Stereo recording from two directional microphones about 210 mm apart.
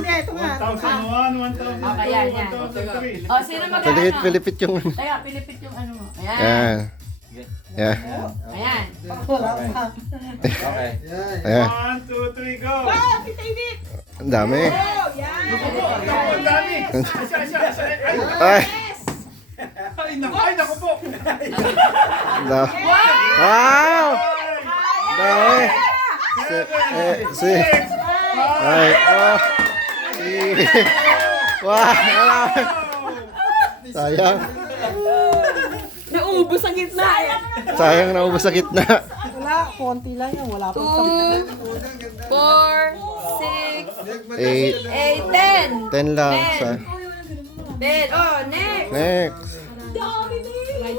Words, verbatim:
Hindi, ito nga. one thousand one, one thousand two, one thousand three. O, sino mag-ano? Pilipit, pilipit yung ano. Kaya, pilipit yung ano mo. Ayan. Ayan. Ayan. Ayan. Okay. Ayan. one, two, three, go! Wow, pitay-bit! Ang dami. Oh, yan! Ang dami! Asya, asya, asya. Ay! Ay, naku, ay, naku po! Wow! Dami! Si... Ay, oh! Si... Wow! Sayang! Naubos sa gitna eh! Sayang naubos sa gitna! Wala, konti lang yan. Wala pa. two, four, six, eight, ten! ten lang. ten! ten! Oh, next! Next! Dami na yun!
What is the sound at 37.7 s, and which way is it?
Speech, 5° right (ahead or behind).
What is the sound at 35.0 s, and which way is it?
Laughter, 25° right (ahead or behind).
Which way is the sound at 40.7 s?
40° right (ahead or behind).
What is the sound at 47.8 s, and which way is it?
Speech, 55° right (ahead or behind).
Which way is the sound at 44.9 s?
35° right (ahead or behind).